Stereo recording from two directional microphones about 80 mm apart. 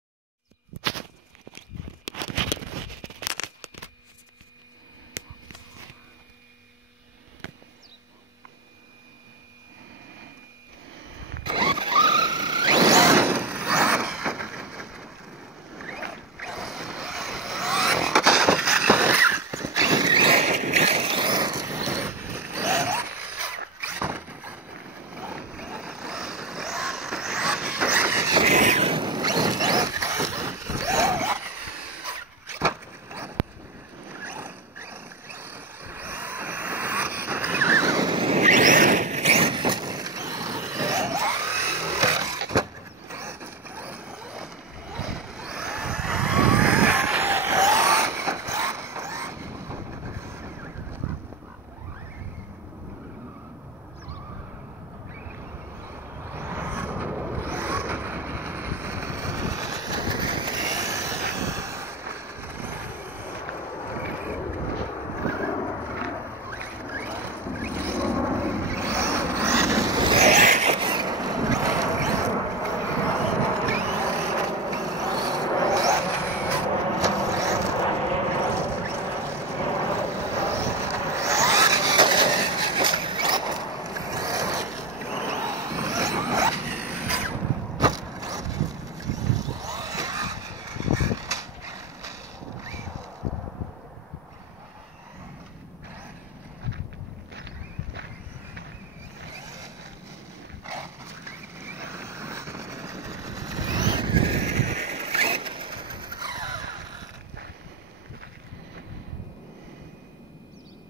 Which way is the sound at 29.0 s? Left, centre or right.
Right.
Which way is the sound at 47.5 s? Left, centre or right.
Right.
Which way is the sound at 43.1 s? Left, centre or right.
Right.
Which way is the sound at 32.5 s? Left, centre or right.
Right.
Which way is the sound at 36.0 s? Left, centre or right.
Right.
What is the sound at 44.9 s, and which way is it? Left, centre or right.
Vehicle, centre.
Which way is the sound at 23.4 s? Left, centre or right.
Right.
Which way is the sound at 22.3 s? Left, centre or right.
Right.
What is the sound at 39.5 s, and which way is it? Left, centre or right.
Vehicle, right.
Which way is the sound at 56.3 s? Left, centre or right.
Right.